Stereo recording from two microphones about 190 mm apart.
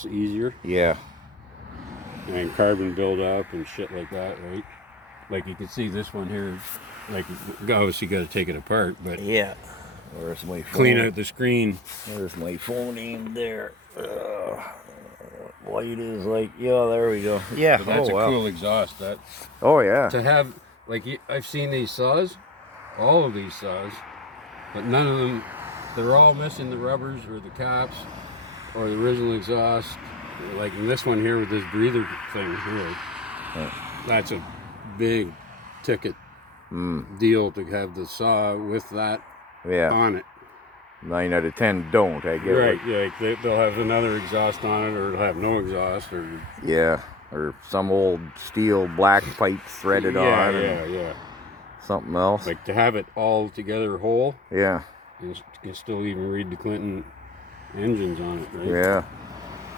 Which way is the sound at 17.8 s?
70° right (ahead or behind).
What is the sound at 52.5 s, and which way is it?
Speech, 50° right (ahead or behind).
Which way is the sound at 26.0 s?
80° right.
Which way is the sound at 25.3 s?
10° right (ahead or behind).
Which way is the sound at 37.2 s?
55° right (ahead or behind).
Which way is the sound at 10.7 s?
70° right (ahead or behind).